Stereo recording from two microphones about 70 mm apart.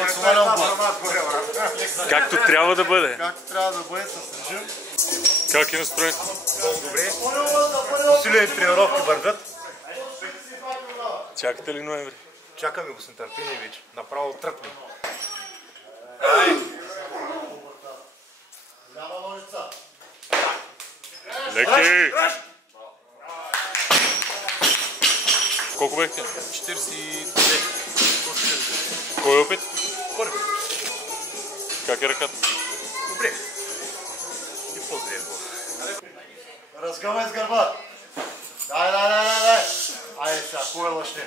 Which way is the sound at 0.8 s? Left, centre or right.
Centre.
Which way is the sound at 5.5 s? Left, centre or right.
Centre.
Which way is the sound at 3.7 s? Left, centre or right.
Centre.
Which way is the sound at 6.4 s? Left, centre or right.
Left.